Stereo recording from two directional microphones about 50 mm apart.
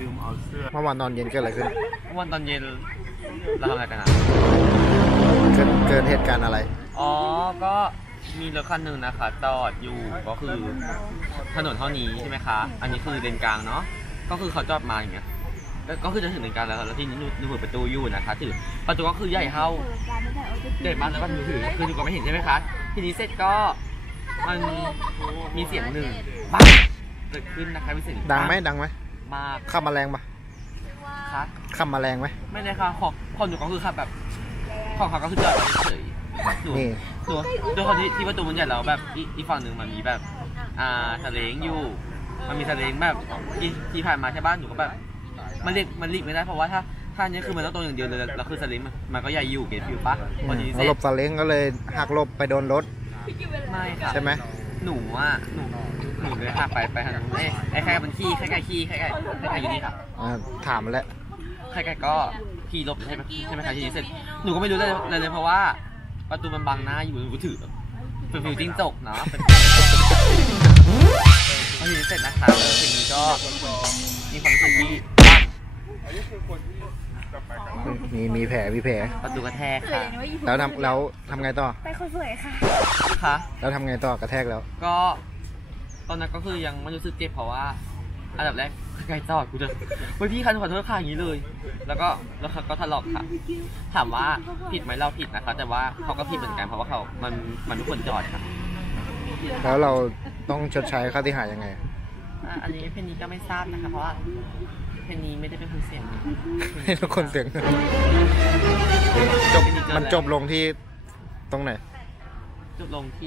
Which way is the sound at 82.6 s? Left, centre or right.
Right.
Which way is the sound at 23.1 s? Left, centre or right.
Centre.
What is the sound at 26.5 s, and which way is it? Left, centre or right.
Whip, centre.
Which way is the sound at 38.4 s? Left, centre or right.
Centre.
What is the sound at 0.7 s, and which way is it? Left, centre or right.
Speech, centre.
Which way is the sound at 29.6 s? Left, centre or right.
Right.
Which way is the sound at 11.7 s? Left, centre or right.
Centre.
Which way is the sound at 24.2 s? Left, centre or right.
Centre.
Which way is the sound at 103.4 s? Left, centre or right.
Centre.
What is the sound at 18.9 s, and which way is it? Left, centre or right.
Speech, centre.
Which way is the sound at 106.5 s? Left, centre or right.
Centre.